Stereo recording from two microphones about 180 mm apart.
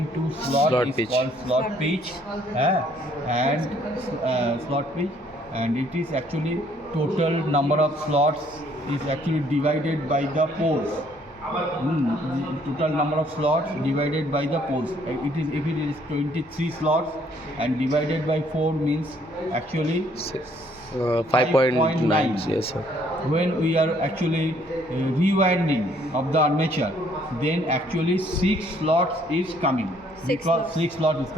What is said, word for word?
To slot, slot is pitch. called slot, slot pitch, uh, and uh, slot pitch, and it is actually total number of slots is actually divided by the pores. Mm, total number of slots divided by the pores. It is if it is twenty-three slots and divided by four means actually uh, five point nine. Yes, sir. When we are actually uh, rewinding of the armature, then actually six slots is coming. Six because slots. six slots is coming.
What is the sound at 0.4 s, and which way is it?
Speech, 30° left (ahead or behind).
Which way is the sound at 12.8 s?
35° right (ahead or behind).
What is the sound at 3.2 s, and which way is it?
A man's voice, 35° right (ahead or behind).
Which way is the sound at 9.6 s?
40° right (ahead or behind).